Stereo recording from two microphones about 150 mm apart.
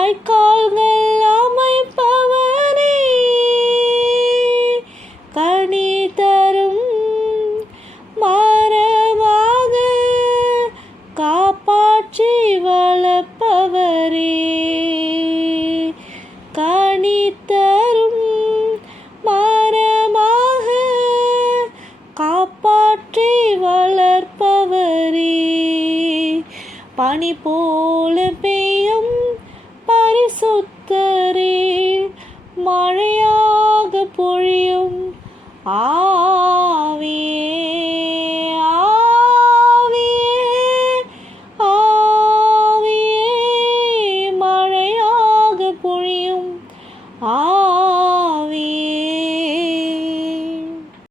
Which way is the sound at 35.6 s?
40° right (ahead or behind).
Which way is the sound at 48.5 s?
60° right (ahead or behind).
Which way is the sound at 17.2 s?
50° right (ahead or behind).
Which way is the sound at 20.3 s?
60° right (ahead or behind).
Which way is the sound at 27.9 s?
50° right (ahead or behind).